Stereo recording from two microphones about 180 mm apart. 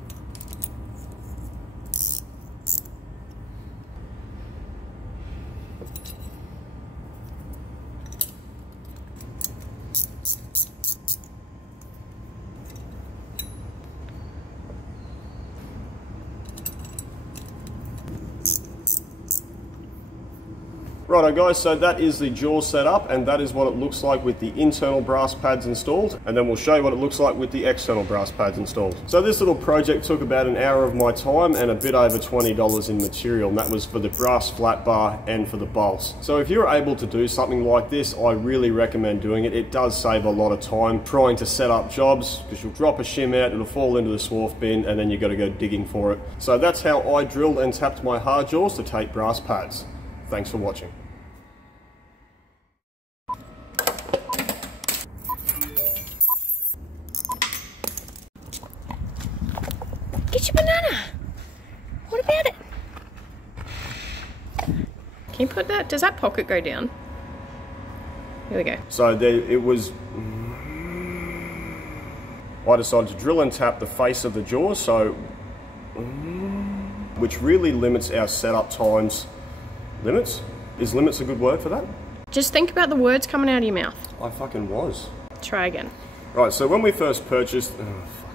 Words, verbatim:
Righto guys, so that is the jaw set up, and that is what it looks like with the internal brass pads installed, and then we'll show you what it looks like with the external brass pads installed. So this little project took about an hour of my time and a bit over twenty dollars in material, and that was for the brass flat bar and for the bolts. So if you're able to do something like this, I really recommend doing it. It does save a lot of time trying to set up jobs, because you'll drop a shim out, it'll fall into the swarf bin, and then you've got to go digging for it. So that's how I drilled and tapped my hard jaws to take brass pads. Thanks for watching. Get your banana. What about it? Can you put that, does that pocket go down? Here we go. So there it was, I decided to drill and tap the face of the jaw, so, which really limits our setup times. Limits? Is limits a good word for that? Just think about the words coming out of your mouth. I fucking was. Try again. Right, so when we first purchased, oh,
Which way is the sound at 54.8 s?
Centre (ahead or behind).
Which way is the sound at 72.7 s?
5° left (ahead or behind).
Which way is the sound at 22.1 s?
Centre (ahead or behind).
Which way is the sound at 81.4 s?
10° left (ahead or behind).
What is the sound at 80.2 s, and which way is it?
A man's voice, 30° left (ahead or behind).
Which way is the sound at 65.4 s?
Centre (ahead or behind).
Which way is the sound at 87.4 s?
30° left (ahead or behind).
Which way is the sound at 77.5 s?
5° left (ahead or behind).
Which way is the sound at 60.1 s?
5° left (ahead or behind).